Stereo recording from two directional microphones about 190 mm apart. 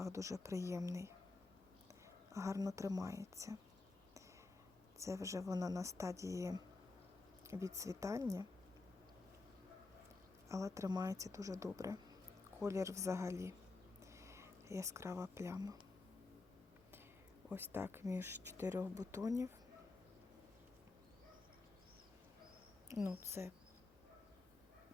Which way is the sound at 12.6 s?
15° right (ahead or behind).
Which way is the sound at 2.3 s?
15° right (ahead or behind).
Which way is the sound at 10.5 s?
15° right (ahead or behind).